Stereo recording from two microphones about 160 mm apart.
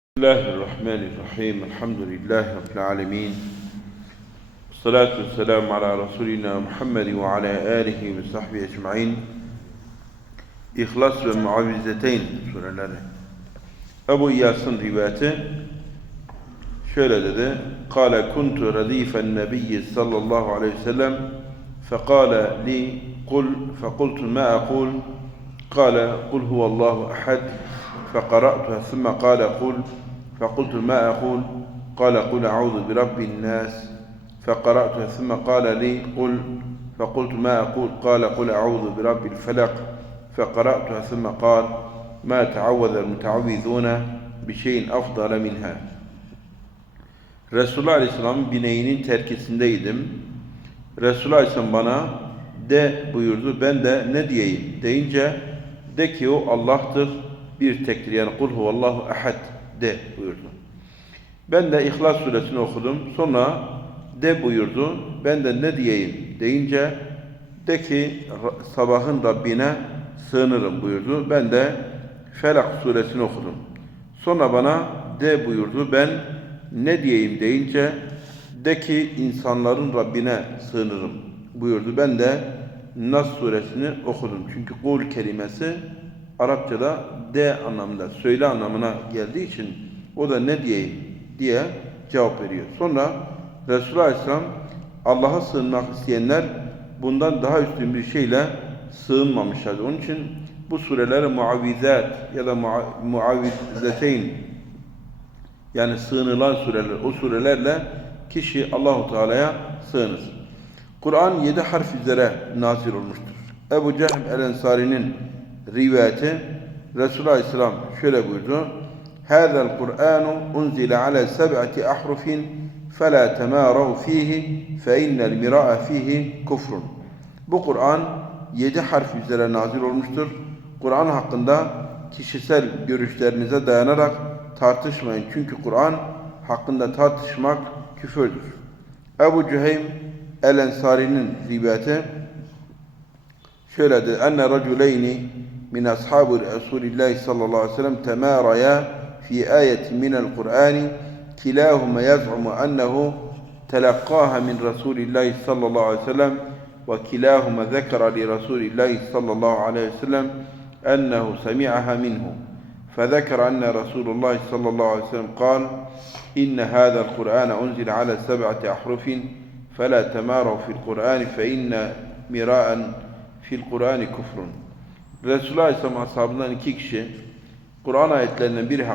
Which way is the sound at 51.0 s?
15° right (ahead or behind).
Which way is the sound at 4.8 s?
15° right (ahead or behind).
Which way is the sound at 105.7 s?
15° right (ahead or behind).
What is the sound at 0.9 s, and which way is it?
A man's voice, 10° right (ahead or behind).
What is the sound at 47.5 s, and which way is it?
A man's voice, 15° right (ahead or behind).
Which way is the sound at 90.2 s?
15° right (ahead or behind).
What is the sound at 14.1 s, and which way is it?
A man's voice, 15° right (ahead or behind).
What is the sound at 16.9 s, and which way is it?
A man's voice, 15° right (ahead or behind).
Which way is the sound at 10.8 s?
10° left (ahead or behind).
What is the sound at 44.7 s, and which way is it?
A man's voice, 15° right (ahead or behind).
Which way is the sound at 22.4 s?
15° right (ahead or behind).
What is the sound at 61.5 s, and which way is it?
A man's voice, 15° right (ahead or behind).